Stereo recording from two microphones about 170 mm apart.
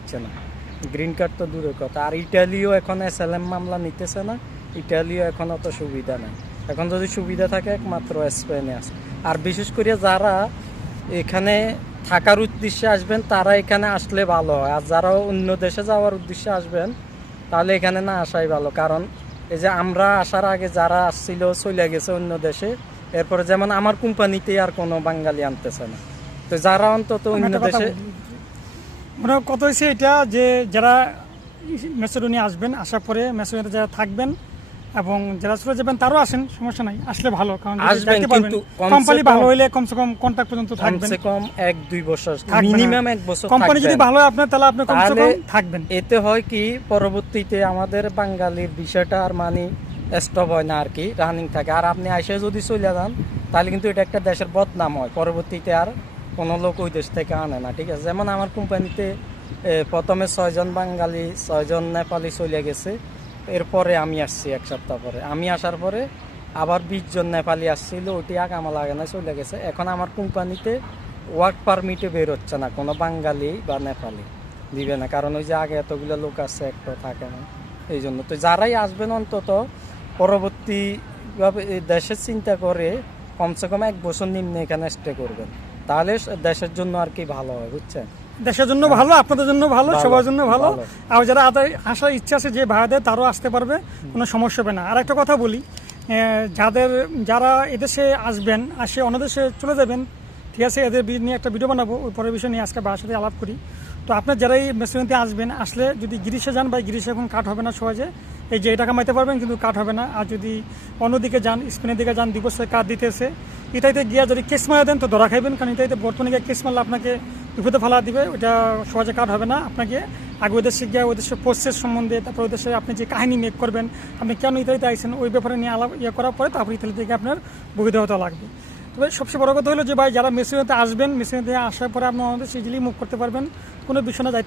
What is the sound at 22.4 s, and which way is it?
Speech, 10° left (ahead or behind).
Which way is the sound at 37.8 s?
10° left (ahead or behind).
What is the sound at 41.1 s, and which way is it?
Speech, 10° left (ahead or behind).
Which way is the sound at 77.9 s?
15° left (ahead or behind).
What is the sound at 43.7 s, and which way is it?
A man's voice, 15° right (ahead or behind).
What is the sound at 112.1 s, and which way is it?
Speech, 15° right (ahead or behind).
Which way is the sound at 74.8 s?
10° left (ahead or behind).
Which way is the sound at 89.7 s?
15° right (ahead or behind).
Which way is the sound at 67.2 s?
10° left (ahead or behind).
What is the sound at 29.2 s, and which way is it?
A man's voice, 15° right (ahead or behind).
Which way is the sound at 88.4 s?
15° right (ahead or behind).